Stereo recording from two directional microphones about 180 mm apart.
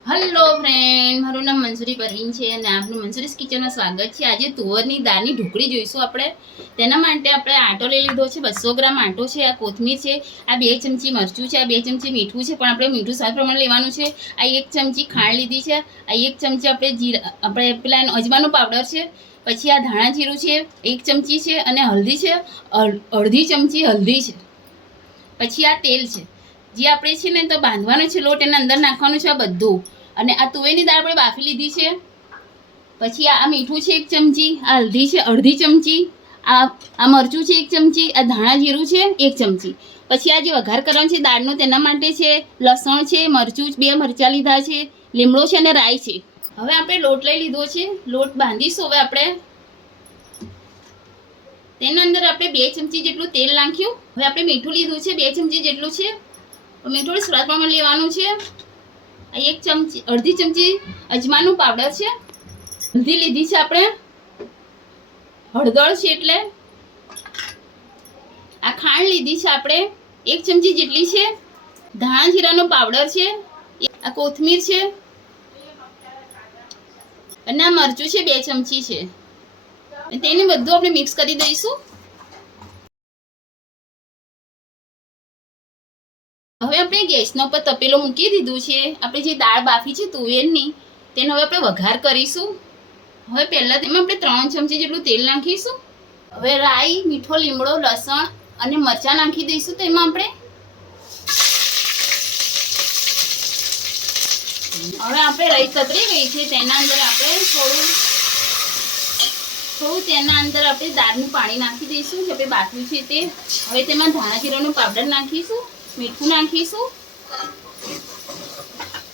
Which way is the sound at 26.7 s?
70° right (ahead or behind).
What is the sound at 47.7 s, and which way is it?
A woman's voice, 35° right (ahead or behind).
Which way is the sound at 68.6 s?
40° right (ahead or behind).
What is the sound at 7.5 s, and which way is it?
A woman's voice, 35° right (ahead or behind).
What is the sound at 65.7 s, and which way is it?
A woman's voice, 45° right (ahead or behind).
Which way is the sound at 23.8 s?
55° right (ahead or behind).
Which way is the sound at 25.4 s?
55° right (ahead or behind).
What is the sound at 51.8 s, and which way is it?
A woman's voice, 45° right (ahead or behind).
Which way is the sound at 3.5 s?
60° right (ahead or behind).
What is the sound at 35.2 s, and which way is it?
A woman's voice, 25° right (ahead or behind).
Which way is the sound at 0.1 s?
30° right (ahead or behind).